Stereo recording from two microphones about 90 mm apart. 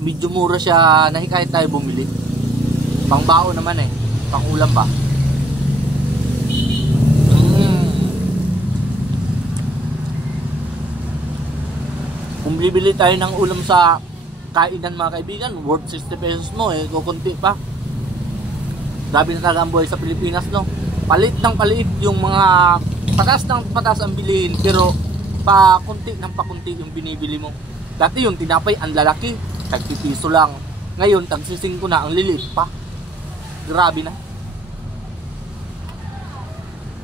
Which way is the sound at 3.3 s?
50° right (ahead or behind).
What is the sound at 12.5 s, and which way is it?
A man's voice, 55° right (ahead or behind).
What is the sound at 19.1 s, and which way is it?
A man's voice, 50° right (ahead or behind).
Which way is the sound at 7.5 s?
65° right (ahead or behind).